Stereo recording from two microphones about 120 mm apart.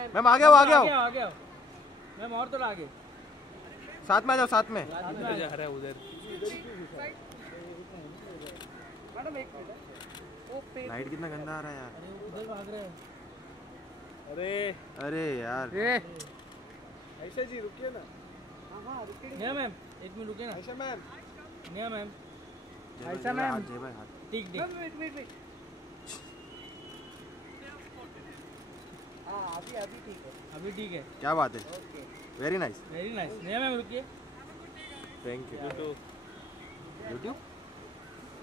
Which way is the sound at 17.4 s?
45° left (ahead or behind).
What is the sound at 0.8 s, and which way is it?
Speech, 40° right (ahead or behind).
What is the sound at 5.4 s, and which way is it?
Speech, 45° left (ahead or behind).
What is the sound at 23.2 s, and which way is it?
Speech, 10° right (ahead or behind).